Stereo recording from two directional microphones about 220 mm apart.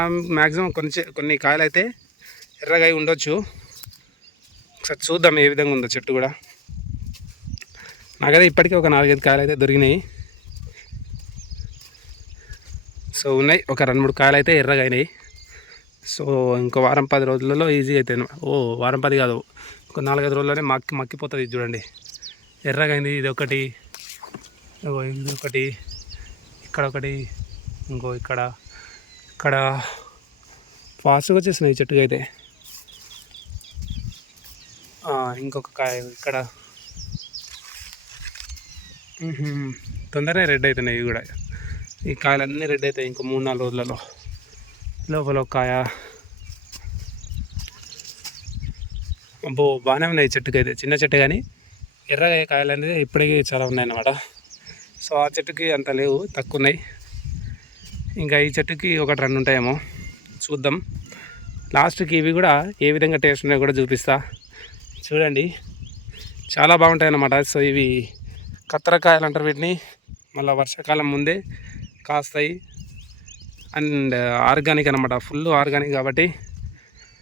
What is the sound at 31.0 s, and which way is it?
Speech, 35° left (ahead or behind).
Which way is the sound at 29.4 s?
10° left (ahead or behind).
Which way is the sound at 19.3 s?
20° left (ahead or behind).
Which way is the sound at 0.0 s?
10° left (ahead or behind).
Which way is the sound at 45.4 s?
5° left (ahead or behind).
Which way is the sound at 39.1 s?
5° left (ahead or behind).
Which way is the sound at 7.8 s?
20° left (ahead or behind).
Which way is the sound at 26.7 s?
35° right (ahead or behind).